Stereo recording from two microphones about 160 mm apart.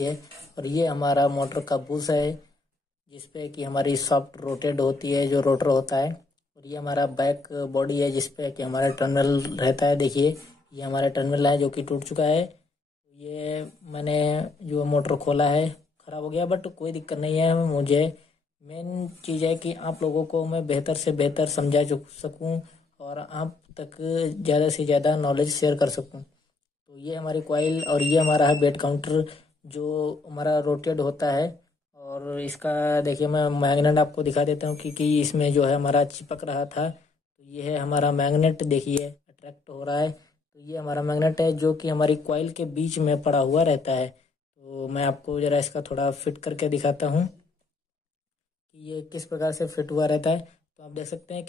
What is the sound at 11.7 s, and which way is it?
Mantra, 40° left (ahead or behind).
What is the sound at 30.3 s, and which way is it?
Speech, 25° left (ahead or behind).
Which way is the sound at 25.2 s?
25° left (ahead or behind).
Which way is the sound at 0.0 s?
25° left (ahead or behind).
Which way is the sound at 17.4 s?
45° left (ahead or behind).